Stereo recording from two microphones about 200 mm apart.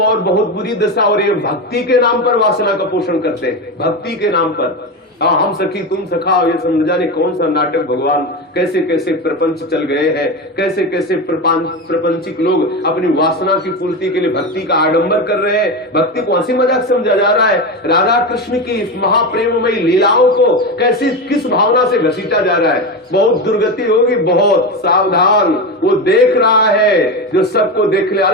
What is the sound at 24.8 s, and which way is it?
A man's voice, 55° left (ahead or behind).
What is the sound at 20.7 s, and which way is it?
A man's voice, 55° left (ahead or behind).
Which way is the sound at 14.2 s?
55° left (ahead or behind).